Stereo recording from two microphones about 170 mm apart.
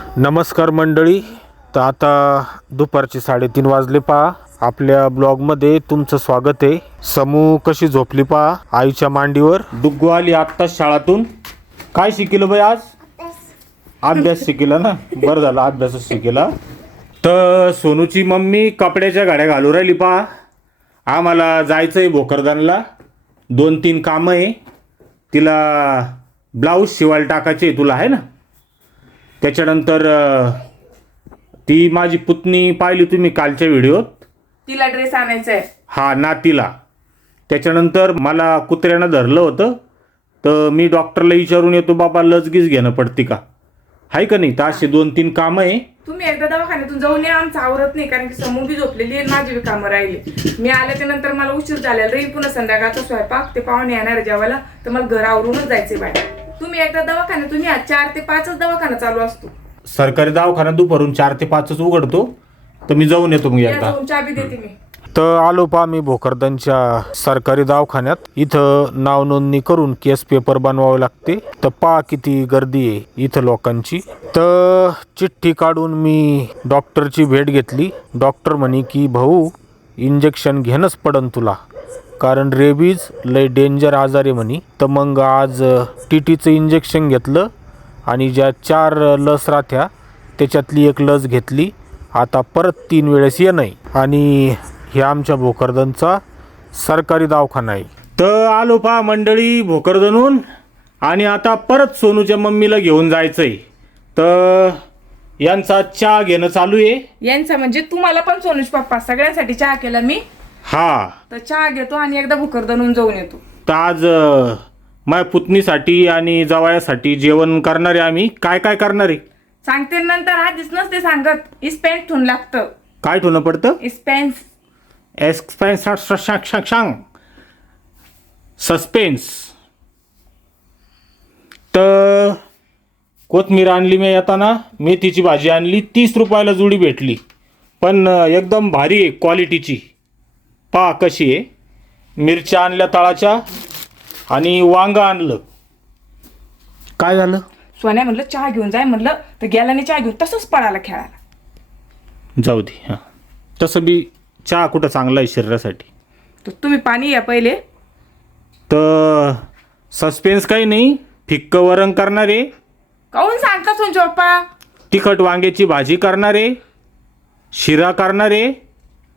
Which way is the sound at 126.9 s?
10° right (ahead or behind).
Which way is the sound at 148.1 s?
10° right (ahead or behind).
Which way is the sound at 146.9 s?
30° right (ahead or behind).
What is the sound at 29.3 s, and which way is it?
Speech, 20° right (ahead or behind).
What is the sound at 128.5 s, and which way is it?
Speech, 5° right (ahead or behind).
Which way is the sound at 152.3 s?
10° right (ahead or behind).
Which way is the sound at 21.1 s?
5° right (ahead or behind).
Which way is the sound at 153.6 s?
30° right (ahead or behind).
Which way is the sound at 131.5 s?
5° right (ahead or behind).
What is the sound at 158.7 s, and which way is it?
Speech, 15° right (ahead or behind).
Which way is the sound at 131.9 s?
20° right (ahead or behind).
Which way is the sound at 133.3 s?
Centre (ahead or behind).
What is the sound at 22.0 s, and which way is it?
A woman's voice, 25° right (ahead or behind).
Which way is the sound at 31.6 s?
20° right (ahead or behind).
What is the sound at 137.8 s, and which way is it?
A man's voice, 15° right (ahead or behind).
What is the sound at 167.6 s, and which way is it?
Speech, 10° right (ahead or behind).